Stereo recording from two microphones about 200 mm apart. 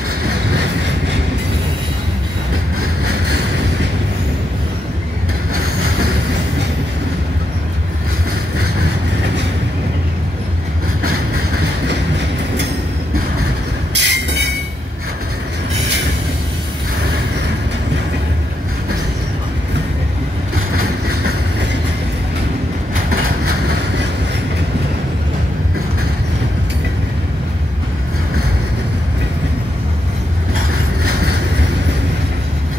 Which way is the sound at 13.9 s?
60° right (ahead or behind).